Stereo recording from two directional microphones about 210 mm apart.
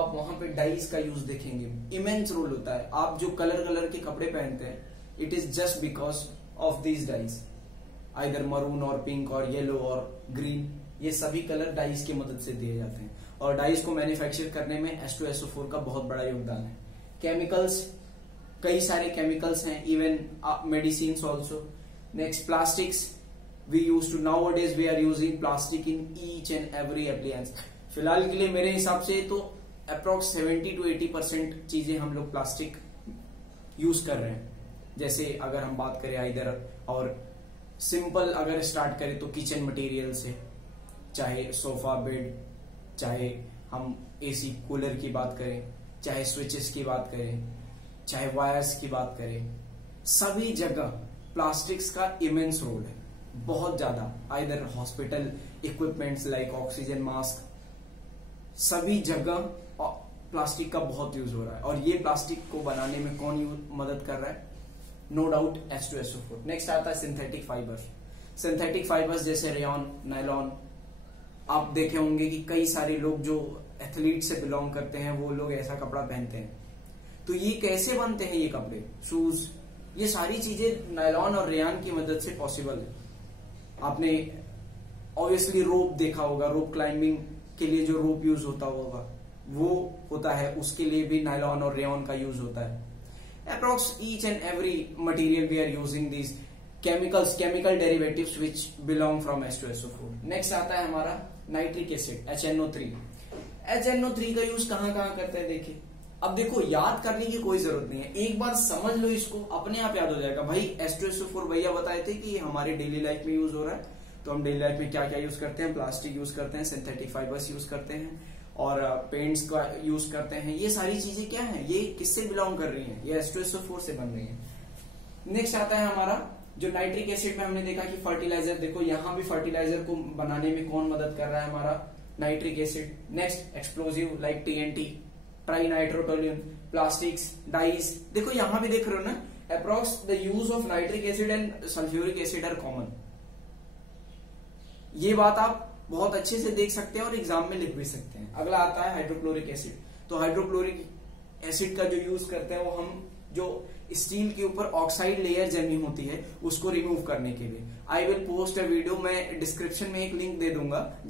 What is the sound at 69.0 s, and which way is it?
A man's voice, 20° left (ahead or behind).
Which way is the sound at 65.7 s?
20° left (ahead or behind).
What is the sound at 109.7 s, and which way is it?
A woman's voice, 25° left (ahead or behind).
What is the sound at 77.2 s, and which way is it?
A man's voice, 15° left (ahead or behind).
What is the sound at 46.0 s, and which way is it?
Speech, 15° left (ahead or behind).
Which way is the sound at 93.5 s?
15° left (ahead or behind).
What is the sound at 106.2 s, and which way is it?
Speech, 25° left (ahead or behind).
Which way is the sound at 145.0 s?
15° left (ahead or behind).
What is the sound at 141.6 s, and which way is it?
Speech, 20° left (ahead or behind).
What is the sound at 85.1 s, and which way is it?
A man's voice, 15° left (ahead or behind).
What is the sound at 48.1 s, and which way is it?
Speech, 15° left (ahead or behind).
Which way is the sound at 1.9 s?
20° left (ahead or behind).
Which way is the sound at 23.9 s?
20° left (ahead or behind).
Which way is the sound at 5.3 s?
20° left (ahead or behind).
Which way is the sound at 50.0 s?
20° left (ahead or behind).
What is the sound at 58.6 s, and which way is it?
Speech, 15° left (ahead or behind).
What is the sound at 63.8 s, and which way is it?
Speech, 15° left (ahead or behind).